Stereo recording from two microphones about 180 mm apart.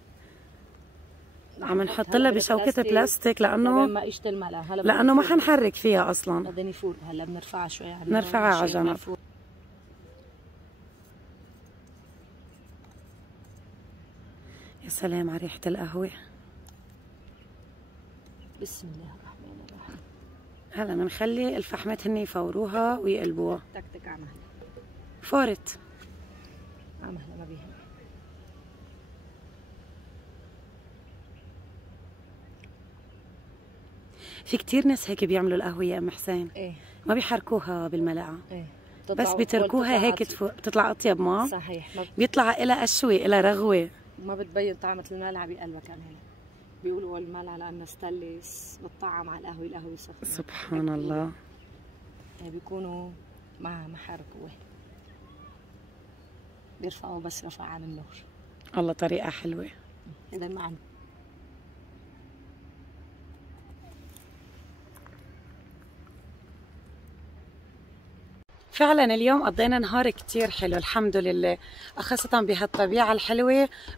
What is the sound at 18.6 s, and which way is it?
Speech, 25° right (ahead or behind).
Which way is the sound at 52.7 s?
45° right (ahead or behind).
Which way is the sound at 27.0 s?
50° right (ahead or behind).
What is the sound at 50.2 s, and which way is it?
Speech, 5° right (ahead or behind).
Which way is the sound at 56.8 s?
40° right (ahead or behind).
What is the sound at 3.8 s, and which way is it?
Speech, 35° right (ahead or behind).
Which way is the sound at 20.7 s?
10° right (ahead or behind).